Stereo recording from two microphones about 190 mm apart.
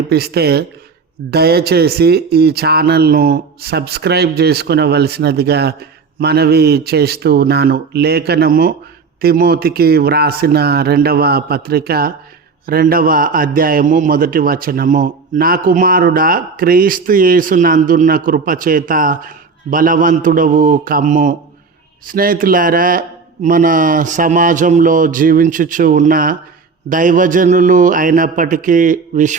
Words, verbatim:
అనిపిస్తే దయచేసి ఈ ఛానల్ను సబ్స్క్రైబ్ చేసుకునవలసినదిగా మనవి చేస్తూ ఉన్నాను. లేఖనము తిమోతికి వ్రాసిన రెండవ పత్రిక రెండవ అధ్యాయము మొదటి వచనము. నా కుమారుడా, క్రీస్తు యేసునందున్న కృపచేత బలవంతుడవు కమ్ము. స్నేహితులారా, మన సమాజంలో జీవించుచు ఉన్న దైవజనులు అయినప్పటికీ, విశ్వ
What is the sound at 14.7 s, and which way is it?
A man's voice, 45° right (ahead or behind).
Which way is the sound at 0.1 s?
55° right (ahead or behind).